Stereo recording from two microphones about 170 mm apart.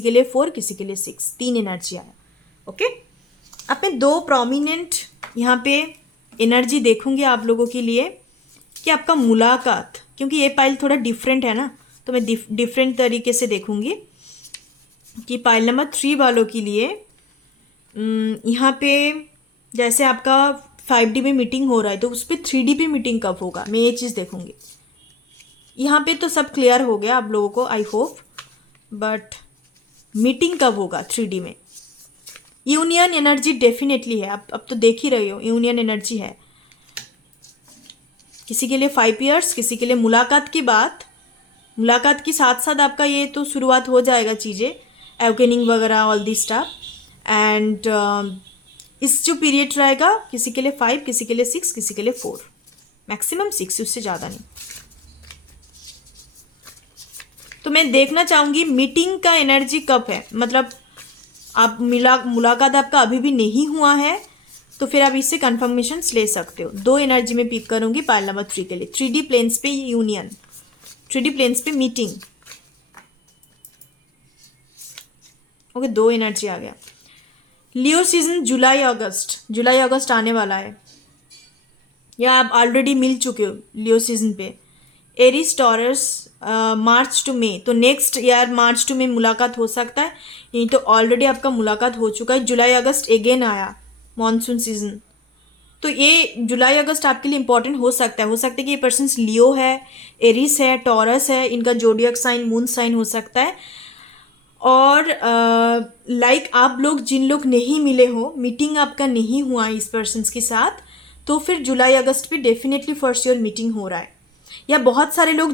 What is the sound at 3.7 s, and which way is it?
A woman's voice, 25° left (ahead or behind).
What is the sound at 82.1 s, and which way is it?
Speech, 40° left (ahead or behind).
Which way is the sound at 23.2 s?
30° left (ahead or behind).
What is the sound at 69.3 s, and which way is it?
Speech, 30° left (ahead or behind).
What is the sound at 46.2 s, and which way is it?
Speech, 30° left (ahead or behind).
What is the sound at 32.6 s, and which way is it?
A woman's voice, 30° left (ahead or behind).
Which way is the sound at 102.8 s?
35° left (ahead or behind).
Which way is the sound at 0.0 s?
35° left (ahead or behind).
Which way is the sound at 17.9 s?
50° left (ahead or behind).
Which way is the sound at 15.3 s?
35° left (ahead or behind).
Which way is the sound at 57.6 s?
35° left (ahead or behind).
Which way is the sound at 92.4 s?
35° left (ahead or behind).